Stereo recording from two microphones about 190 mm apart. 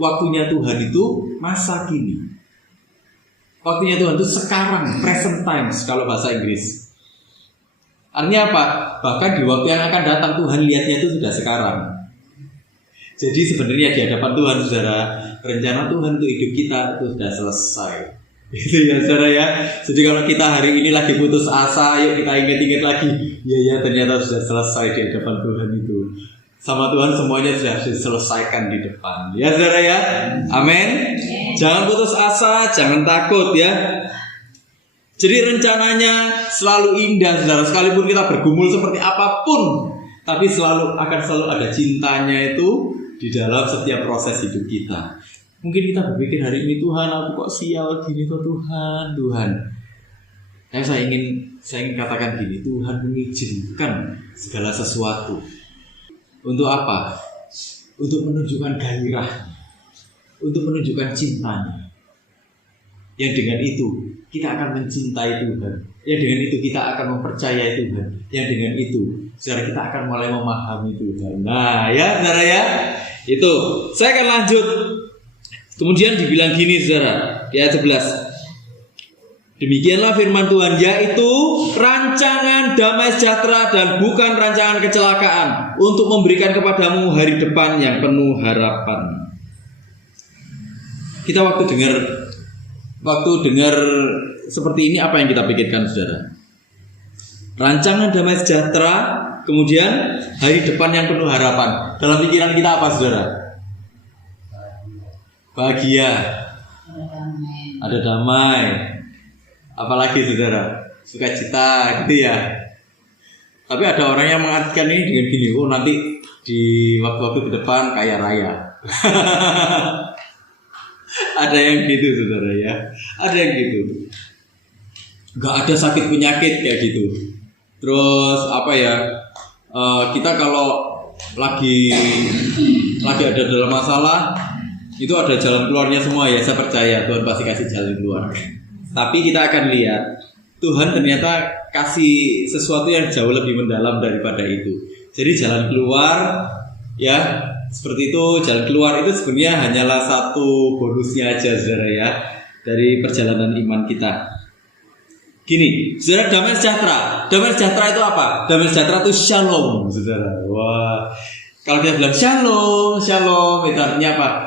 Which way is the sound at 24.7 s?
30° left (ahead or behind).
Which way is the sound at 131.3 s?
30° left (ahead or behind).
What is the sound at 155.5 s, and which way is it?
A man's voice, 30° left (ahead or behind).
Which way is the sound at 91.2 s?
30° left (ahead or behind).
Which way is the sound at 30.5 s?
30° left (ahead or behind).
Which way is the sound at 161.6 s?
35° left (ahead or behind).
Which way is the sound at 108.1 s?
30° left (ahead or behind).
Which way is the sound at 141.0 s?
30° left (ahead or behind).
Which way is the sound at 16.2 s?
30° left (ahead or behind).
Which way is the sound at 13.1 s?
30° left (ahead or behind).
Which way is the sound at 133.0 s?
30° left (ahead or behind).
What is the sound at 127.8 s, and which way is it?
Mantra, 30° left (ahead or behind).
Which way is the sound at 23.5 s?
30° left (ahead or behind).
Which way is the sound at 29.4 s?
30° left (ahead or behind).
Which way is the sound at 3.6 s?
25° left (ahead or behind).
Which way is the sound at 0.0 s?
30° left (ahead or behind).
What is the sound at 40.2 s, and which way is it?
A man's voice, 30° left (ahead or behind).